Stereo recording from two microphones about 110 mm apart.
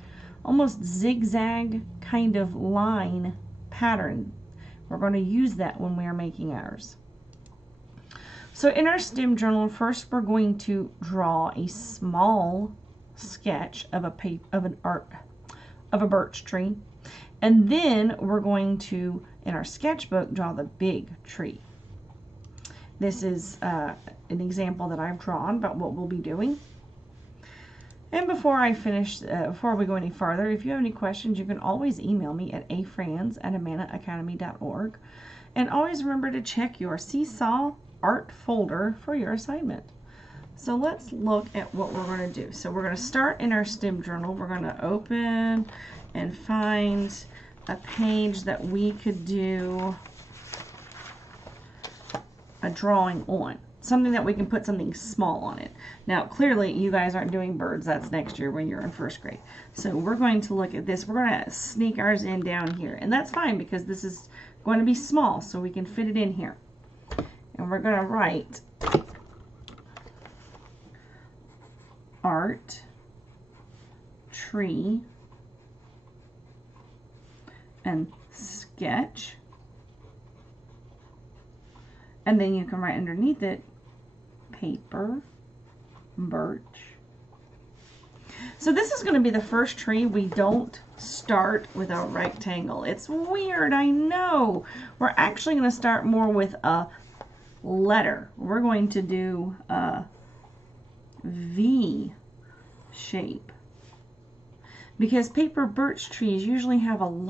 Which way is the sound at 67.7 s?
5° left (ahead or behind).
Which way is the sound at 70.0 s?
25° left (ahead or behind).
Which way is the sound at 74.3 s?
20° left (ahead or behind).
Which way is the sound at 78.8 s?
10° left (ahead or behind).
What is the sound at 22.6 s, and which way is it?
Speech, 5° left (ahead or behind).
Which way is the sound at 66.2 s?
25° left (ahead or behind).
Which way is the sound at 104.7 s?
10° left (ahead or behind).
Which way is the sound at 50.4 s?
25° left (ahead or behind).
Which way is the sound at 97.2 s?
25° left (ahead or behind).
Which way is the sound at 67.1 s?
25° left (ahead or behind).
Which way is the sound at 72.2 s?
20° left (ahead or behind).